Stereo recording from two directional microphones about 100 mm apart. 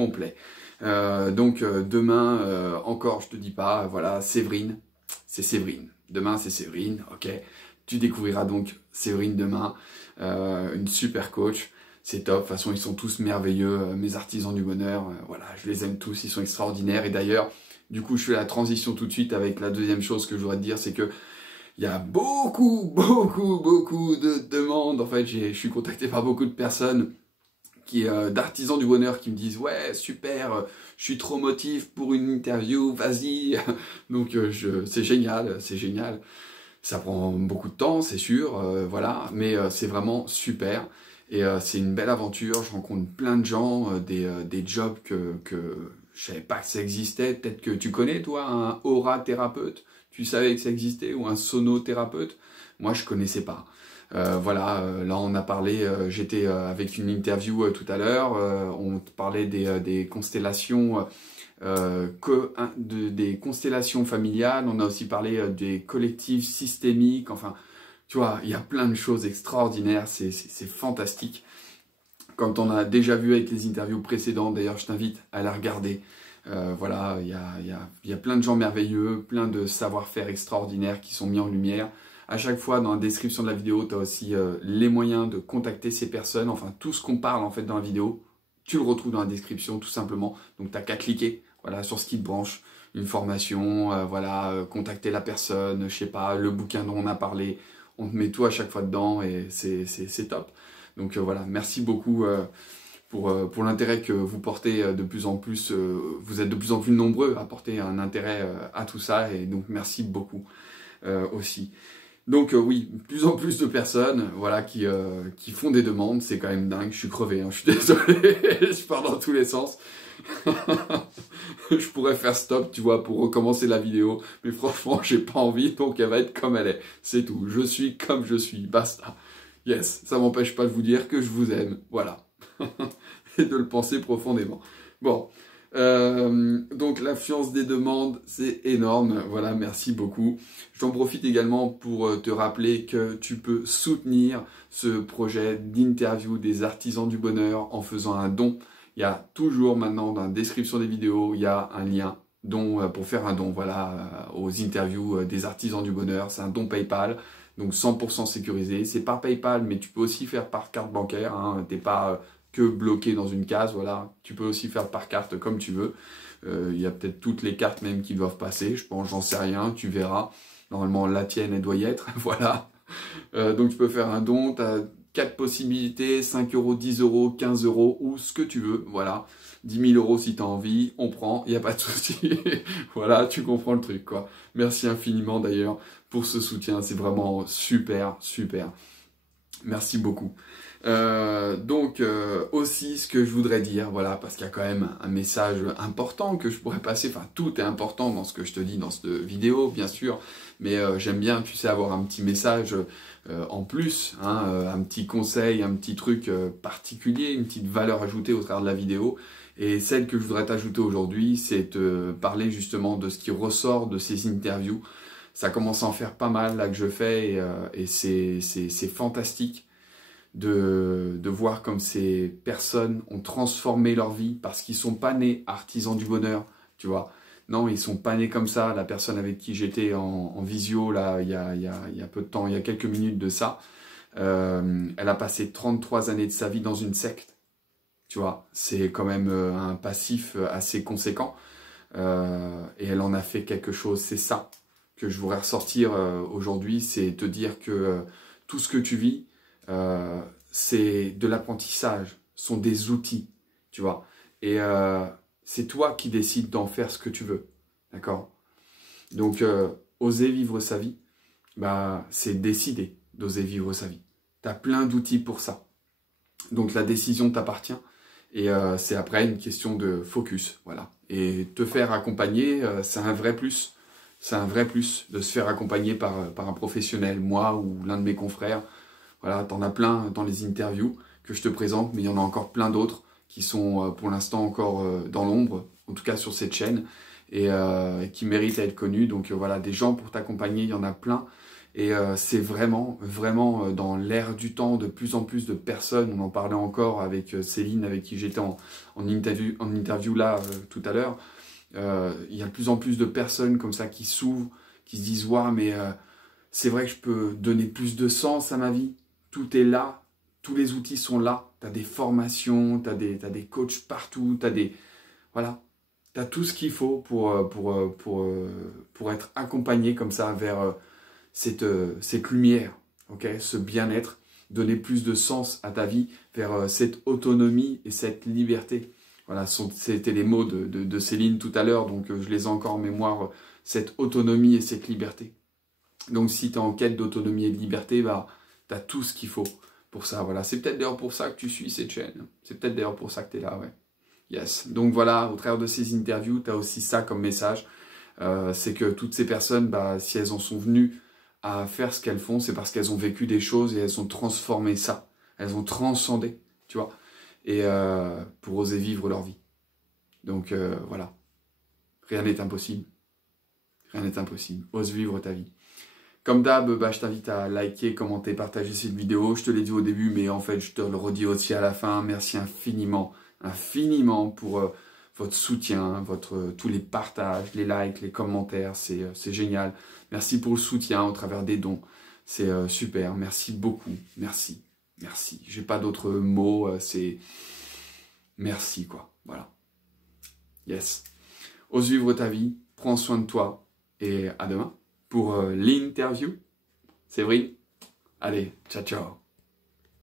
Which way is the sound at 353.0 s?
15° right (ahead or behind).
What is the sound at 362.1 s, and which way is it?
Speech, 15° right (ahead or behind).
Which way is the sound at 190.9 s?
15° right (ahead or behind).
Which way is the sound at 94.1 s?
10° right (ahead or behind).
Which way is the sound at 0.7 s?
15° right (ahead or behind).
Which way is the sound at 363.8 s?
15° right (ahead or behind).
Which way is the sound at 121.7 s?
20° right (ahead or behind).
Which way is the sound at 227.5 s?
15° right (ahead or behind).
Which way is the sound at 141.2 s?
10° right (ahead or behind).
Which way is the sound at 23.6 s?
15° right (ahead or behind).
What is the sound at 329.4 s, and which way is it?
Speech, 15° right (ahead or behind).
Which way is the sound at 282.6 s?
15° right (ahead or behind).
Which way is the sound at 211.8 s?
15° right (ahead or behind).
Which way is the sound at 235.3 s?
15° right (ahead or behind).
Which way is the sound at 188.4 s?
20° right (ahead or behind).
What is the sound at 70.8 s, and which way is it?
Speech, 15° right (ahead or behind).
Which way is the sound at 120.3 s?
20° right (ahead or behind).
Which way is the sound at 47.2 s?
15° right (ahead or behind).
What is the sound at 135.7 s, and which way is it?
Speech, 20° right (ahead or behind).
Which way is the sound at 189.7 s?
15° right (ahead or behind).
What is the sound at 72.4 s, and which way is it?
Speech, 15° right (ahead or behind).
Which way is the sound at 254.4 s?
15° right (ahead or behind).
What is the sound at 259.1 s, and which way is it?
Speech, 10° right (ahead or behind).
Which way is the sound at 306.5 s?
20° right (ahead or behind).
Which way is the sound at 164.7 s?
10° right (ahead or behind).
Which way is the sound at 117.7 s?
15° right (ahead or behind).